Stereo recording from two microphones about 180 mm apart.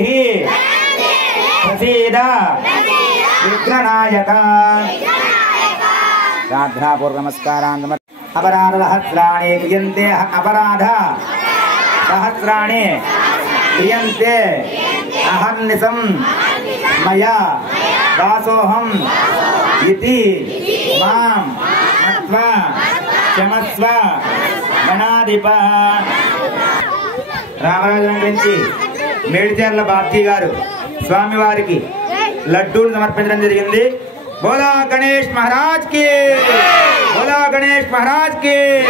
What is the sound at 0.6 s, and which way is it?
Crowd, 45° right (ahead or behind).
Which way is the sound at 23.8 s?
35° right (ahead or behind).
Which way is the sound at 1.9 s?
10° right (ahead or behind).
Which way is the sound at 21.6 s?
45° right (ahead or behind).